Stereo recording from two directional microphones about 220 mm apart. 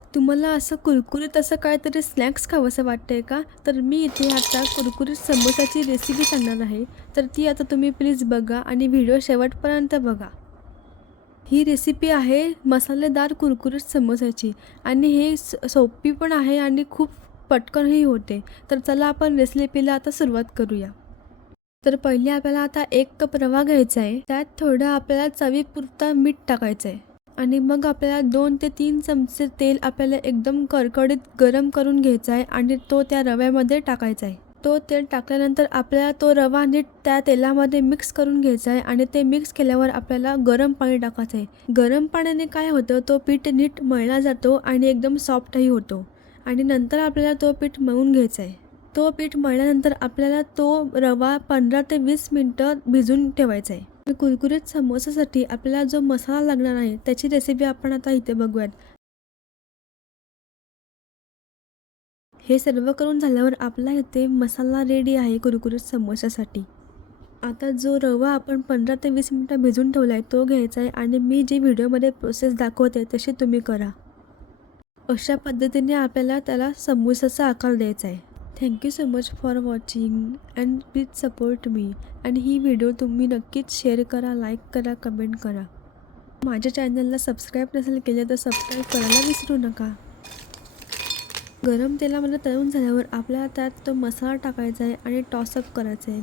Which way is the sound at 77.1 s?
45° left (ahead or behind).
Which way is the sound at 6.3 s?
45° left (ahead or behind).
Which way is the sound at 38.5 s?
45° left (ahead or behind).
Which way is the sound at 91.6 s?
40° left (ahead or behind).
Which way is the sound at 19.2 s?
50° left (ahead or behind).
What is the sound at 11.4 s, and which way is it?
A woman's voice, 45° left (ahead or behind).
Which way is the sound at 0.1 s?
45° left (ahead or behind).